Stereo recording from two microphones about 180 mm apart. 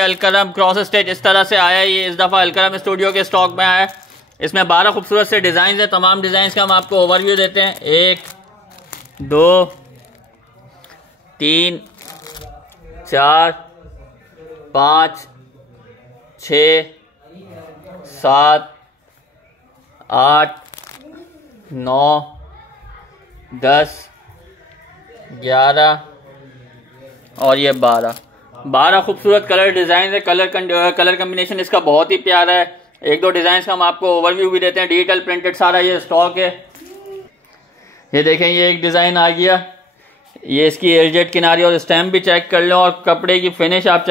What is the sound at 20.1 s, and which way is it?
Speech, 15° left (ahead or behind).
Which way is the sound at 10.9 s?
10° left (ahead or behind).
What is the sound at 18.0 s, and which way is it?
A man's voice, 15° left (ahead or behind).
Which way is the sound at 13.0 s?
15° left (ahead or behind).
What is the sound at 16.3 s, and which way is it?
Speech, 15° left (ahead or behind).